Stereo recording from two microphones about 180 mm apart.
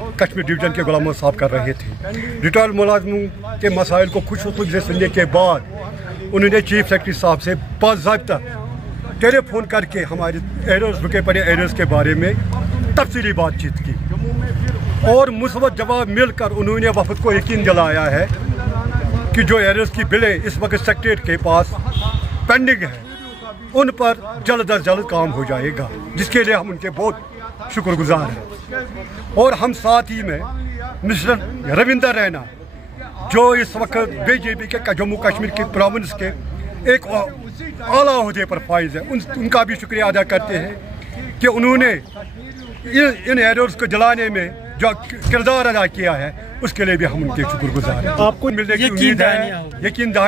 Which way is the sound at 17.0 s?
5° right (ahead or behind).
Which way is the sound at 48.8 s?
55° left (ahead or behind).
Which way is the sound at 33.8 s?
5° left (ahead or behind).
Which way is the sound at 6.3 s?
Centre (ahead or behind).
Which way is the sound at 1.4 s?
5° left (ahead or behind).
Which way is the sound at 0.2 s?
Centre (ahead or behind).